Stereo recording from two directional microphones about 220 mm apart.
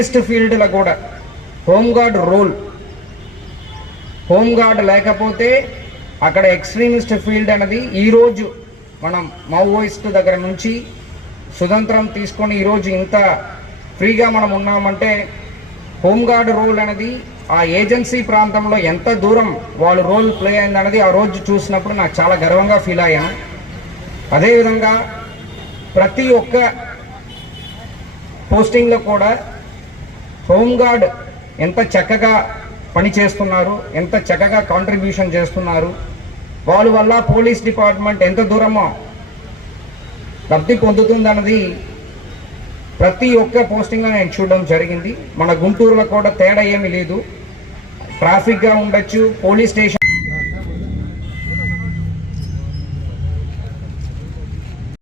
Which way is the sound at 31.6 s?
55° left (ahead or behind).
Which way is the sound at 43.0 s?
55° left (ahead or behind).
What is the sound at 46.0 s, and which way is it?
A man's voice, 55° left (ahead or behind).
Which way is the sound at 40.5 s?
55° left (ahead or behind).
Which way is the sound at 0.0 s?
55° left (ahead or behind).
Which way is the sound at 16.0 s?
55° left (ahead or behind).